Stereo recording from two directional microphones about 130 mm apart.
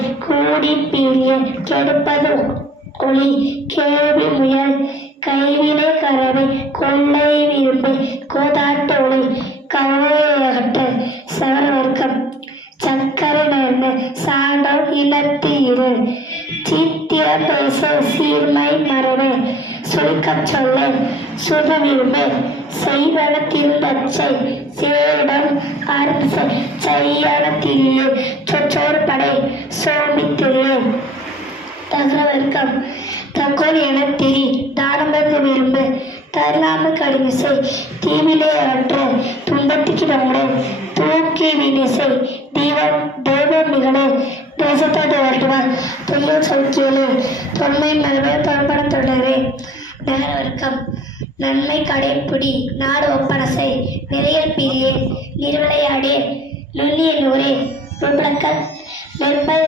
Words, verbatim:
கூடி பிரிய கெடுப்பது ஒளி கேள்வி முயல் கைவினை கறவை கொள்ளை விரும்பை கோதாட்டு ஒளி கவலையகட்ட சவர வர்க்கம் சக்கரை நேர்ந்த சாண்டோர் இலத்து இரு சித்திர பேச சீர்மை மரபு சுருக்கம் சொல்ல சுடு விரும்பு செய்வன திருந்தச்சை சேரிடம் அரச செய்யான திரிய சொச்சோர் படை சோம்பி திரு தகர வர்க்கம் தக்கோல் என திரி தானமர்ந்து விரும்பு தரலாம கடுமிசை தீவிலே அற்ற துன்பத்துக்கு நம்முடைய தூக்கி வினிசை தீபம் தெய்வம் நிகழே தேசத்தோடு வருவார் தொழில் சொல்கியலே தொன்மை மரபு தொல்பட தொடரே நகர வர்க்கம் நன்மை கடைப்பிடி நாடு ஒப்பனசை நிறையல் பிரியே நிறுவலையாடே நுண்ணிய நூறே உள்பழக்க நெற்ப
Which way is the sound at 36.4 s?
25° left (ahead or behind).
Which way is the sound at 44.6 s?
25° left (ahead or behind).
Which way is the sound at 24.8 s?
30° left (ahead or behind).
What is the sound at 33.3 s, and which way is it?
Music, 30° left (ahead or behind).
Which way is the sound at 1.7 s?
35° left (ahead or behind).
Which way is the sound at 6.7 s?
30° left (ahead or behind).